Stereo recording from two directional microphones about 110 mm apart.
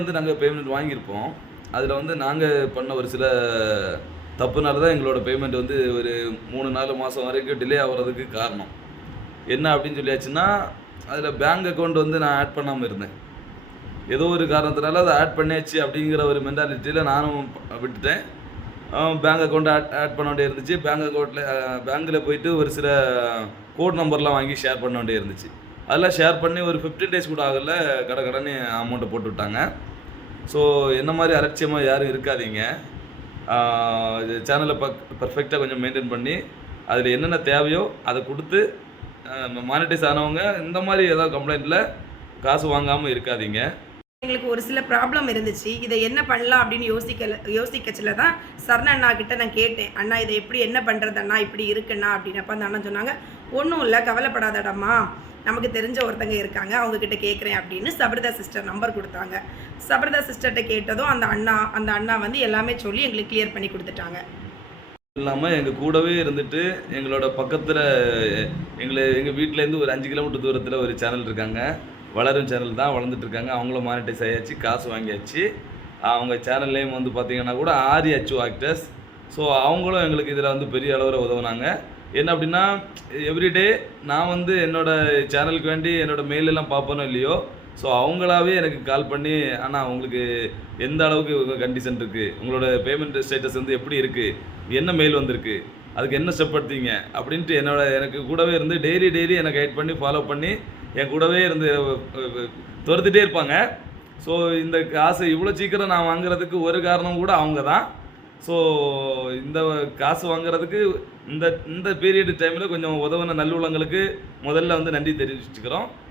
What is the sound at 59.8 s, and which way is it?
A woman's voice, 25° left (ahead or behind).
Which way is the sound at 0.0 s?
15° right (ahead or behind).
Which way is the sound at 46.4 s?
30° left (ahead or behind).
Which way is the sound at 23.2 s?
15° right (ahead or behind).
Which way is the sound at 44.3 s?
25° left (ahead or behind).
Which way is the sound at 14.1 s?
15° right (ahead or behind).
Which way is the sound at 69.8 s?
10° right (ahead or behind).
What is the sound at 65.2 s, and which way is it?
A man's voice, 10° right (ahead or behind).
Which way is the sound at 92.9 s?
10° right (ahead or behind).